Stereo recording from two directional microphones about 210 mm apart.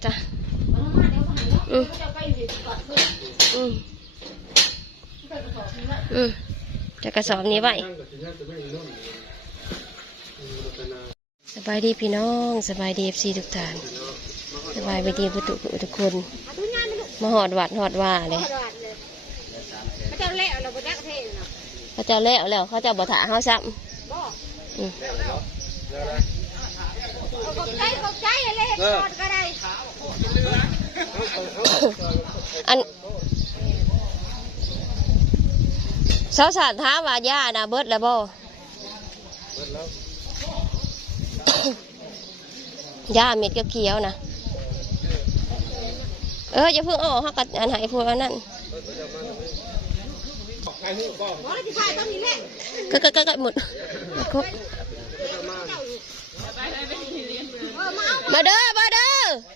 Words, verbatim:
จ้ะอืมอืมอืมจะกระสอบนี้ไว้สบายดีพี่น้องสบายดีเอฟซีทุกท่านสบายไปดีประตูทุกคนมาหอดวัดหอดว่าเลยเขาเจ้าเละเราบ่ได้เทนเนาะเขาเจ้าเละแล้วเขาเจ้าบ่ถาเขาซ้ำอืมเขาใจเขาใจเละกอดก็ได้อันสาวสารท้าว่าย่านะเบิดแล้วบ่ย่าเม็ดก็เขียวนะเอออย่าเพิ่งออกฮักกันอันหายพวกนั้นก็ก็ก็หมดครบมาเด้อมาเด้อ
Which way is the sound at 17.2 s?
Centre (ahead or behind).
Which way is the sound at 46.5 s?
Centre (ahead or behind).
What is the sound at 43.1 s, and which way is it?
Speech, centre (ahead or behind).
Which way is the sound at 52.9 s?
25° left (ahead or behind).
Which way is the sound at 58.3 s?
15° right (ahead or behind).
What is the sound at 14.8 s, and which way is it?
Speech, 5° left (ahead or behind).